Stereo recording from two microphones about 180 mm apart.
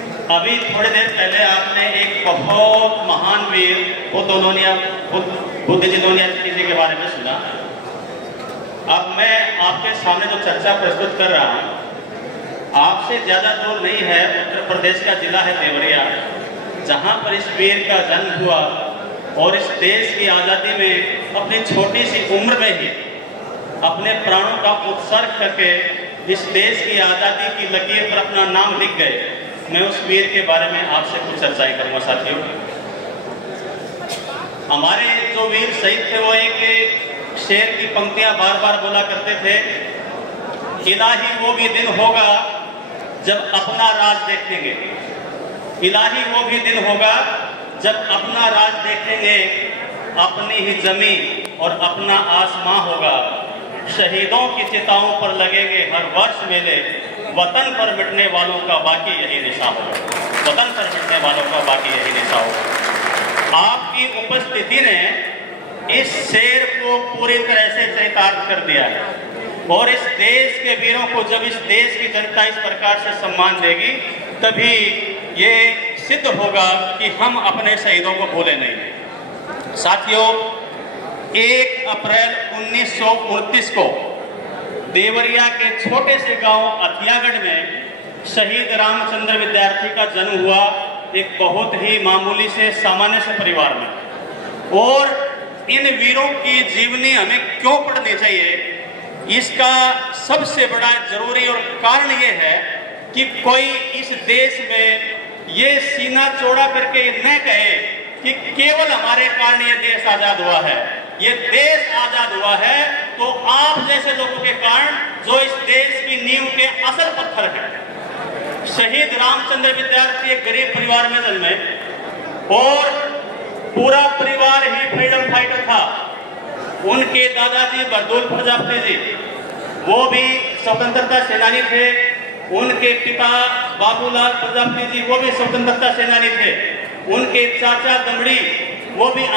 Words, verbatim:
अभी थोड़ी देर पहले आपने एक बहुत महान वीर बुद्धोनिया बुद्धिजीतोनिया जी के बारे में सुना। अब मैं आपके सामने जो चर्चा प्रस्तुत कर रहा हूँ, आपसे ज्यादा दूर नहीं है, उत्तर प्रदेश का जिला है देवरिया, जहाँ पर इस वीर का जन्म हुआ और इस देश की आज़ादी में अपनी छोटी सी उम्र में ही अपने प्राणों का उत्सर्ग करके इस देश की आज़ादी की लकीर पर अपना नाम लिख गए। मैं उस वीर के बारे में आपसे कुछ चर्चाएं करूंगा साथियों। हमारे जो वीर शहीद थे वो एक शेर की पंक्तियां बार बार बोला करते थे, इलाही वो भी दिन होगा जब अपना राज देखेंगे, इलाही वो भी दिन होगा जब अपना राज देखेंगे, अपनी ही जमीन और अपना आसमां होगा, शहीदों की चिताओं पर लगेंगे हर वर्ष मेले, वतन पर मिटने वालों का बाकी यही निशा होगा, वतन पर मिटने वालों का बाकी यही निशा होगा। आपकी उपस्थिति ने इस शेर को पूरी तरह से चरितार्थ कर दिया है और इस देश के वीरों को जब इस देश की जनता इस प्रकार से सम्मान देगी तभी ये सिद्ध होगा कि हम अपने शहीदों को भूले नहीं। साथियों, एक अप्रैल उन्नीस सौ उनतीस को देवरिया के छोटे से गांव अथियागढ़ में शहीद रामचंद्र विद्यार्थी का जन्म हुआ, एक बहुत ही मामूली से सामान्य से परिवार में। और इन वीरों की जीवनी हमें क्यों पढ़नी चाहिए, इसका सबसे बड़ा जरूरी और कारण ये है कि कोई इस देश में ये सीना चौड़ा करके न कहे कि केवल हमारे कारण ये देश आजाद हुआ है। ये देश आजाद हुआ है तो आप जैसे लोगों के कारण जो इस देश की नींव के असल पत्थर हैं। शहीद रामचंद्र विद्यार्थी एक गरीब परिवार में जन्मे और पूरा परिवार ही फ्रीडम फाइटर था। उनके दादाजी बरदौल प्रजापति जी वो भी स्वतंत्रता सेनानी थे, उनके पिता बाबूलाल प्रजापति जी वो भी स्वतंत्रता सेनानी थे, उनके चाचा दमड़ी वो भी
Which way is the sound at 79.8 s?
25° left (ahead or behind).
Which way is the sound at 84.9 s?
35° left (ahead or behind).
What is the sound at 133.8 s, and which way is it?
A man's voice, 40° left (ahead or behind).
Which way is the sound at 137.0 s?
45° left (ahead or behind).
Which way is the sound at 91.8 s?
45° left (ahead or behind).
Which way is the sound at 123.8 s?
50° left (ahead or behind).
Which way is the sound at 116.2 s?
45° left (ahead or behind).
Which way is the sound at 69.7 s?
50° left (ahead or behind).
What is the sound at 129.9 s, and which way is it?
Speech, 50° left (ahead or behind).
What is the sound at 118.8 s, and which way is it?
Speech, 45° left (ahead or behind).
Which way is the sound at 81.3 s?
25° left (ahead or behind).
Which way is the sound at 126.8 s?
50° left (ahead or behind).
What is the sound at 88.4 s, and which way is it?
A man's voice, 45° left (ahead or behind).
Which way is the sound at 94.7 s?
30° left (ahead or behind).